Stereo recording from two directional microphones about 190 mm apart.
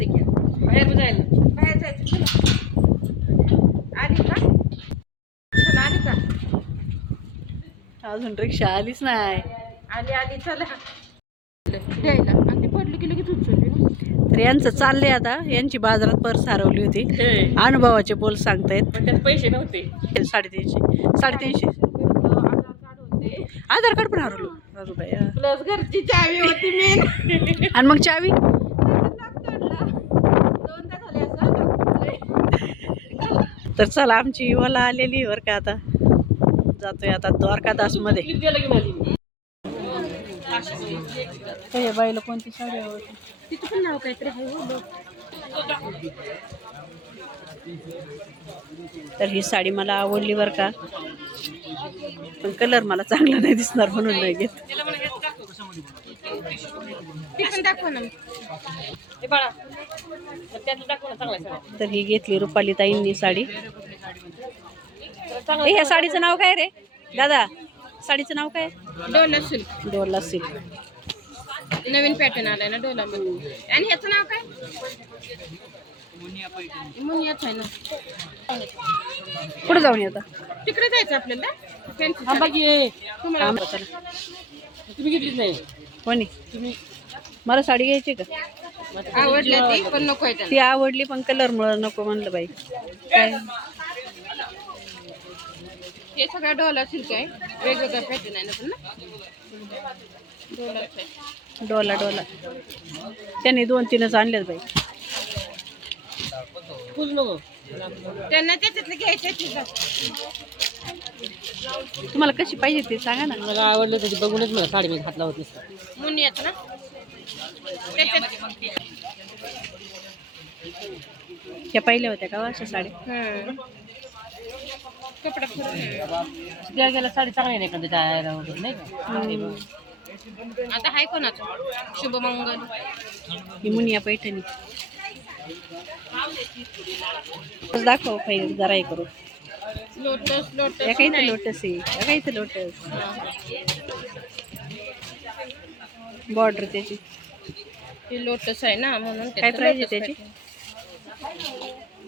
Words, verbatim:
बाहेर जायला बाहेर जायचं आली का चल आली का अजून रिक्षा आलीच नाही आली आली चला द्यायला आणि पडली की लगेच उचलली तर यांचं चाललंय आता यांची बाजारात पर्स हरवली होती अनुभवाचे बोल सांगतायत पैसे नव्हते साडेतीनशे साडेतीनशे आधार कार्ड पण हरवलं रुपया प्लस घरची चावी होती मेन आणि मग चावी तर चला आमची युवाला आलेली वर का आता जातोय आता द्वारकादास मध्ये काय बाईला कोणती साडी आवडते तिचं पण नाव काहीतरी आहे तर ही साडी मला आवडली बर का पण कलर मला चांगला नाही दिसणार म्हणून नाही घेत तर ही घेतली रुपाली ताईंनी साडी ह्या साडीचं नाव काय रे दादा साडीचं नाव काय डोला सिल्क डोला सिल्क नवीन पॅटर्न आलाय ना डोला आणि ह्याचं नाव काय मुनियाच आहे ना कुठे जाऊन आता तिकडे जायचं आपल्याला तुम्ही घेतलीच नाही कोणी तुम्ही मला साडी घ्यायची का आवडली ती पण नको आहे ती आवडली पण कलर मुळे नको म्हणलं बाई काय हे सगळं डोला सिल्क आहे वेगवेगळ्या पॅटर्न आहे ना डोला डोला डोला त्यांनी दोन तीनच आणलेत बाई त्यांना त्याच्यातलं घ्यायचं तुम्हाला कशी पाहिजे ते सांगा ना मला आवडलं त्याची बघूनच मला साडी मध्ये घातला होती मुनियात ना त्या पहिल्या होत्या का अशा साड्या कपडा गेला साडी चांगली नाही का त्याच्या वगैरे नाही का आता हाय कोणाचं शुभमंगल ही मुनिया पैठणी दाखव पाहिजे जरा हे करू लोटस लोटस या काहीच लोटस आहे या काहीच लोटस बॉर्डर त्याची ही लोटस आहे ना म्हणून काय प्राइस आहे त्याची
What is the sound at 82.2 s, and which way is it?
Speech, 15° right (ahead or behind).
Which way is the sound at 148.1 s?
45° left (ahead or behind).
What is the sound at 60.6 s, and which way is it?
Speech, 30° left (ahead or behind).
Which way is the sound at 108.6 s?
55° left (ahead or behind).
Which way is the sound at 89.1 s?
50° left (ahead or behind).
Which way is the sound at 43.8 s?
65° left (ahead or behind).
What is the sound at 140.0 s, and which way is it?
Speech, 45° left (ahead or behind).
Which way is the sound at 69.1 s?
65° left (ahead or behind).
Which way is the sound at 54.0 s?
50° left (ahead or behind).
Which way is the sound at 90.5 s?
5° left (ahead or behind).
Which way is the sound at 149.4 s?
Centre (ahead or behind).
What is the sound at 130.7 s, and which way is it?
Speech, 65° left (ahead or behind).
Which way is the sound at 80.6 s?
60° left (ahead or behind).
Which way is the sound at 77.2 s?
60° left (ahead or behind).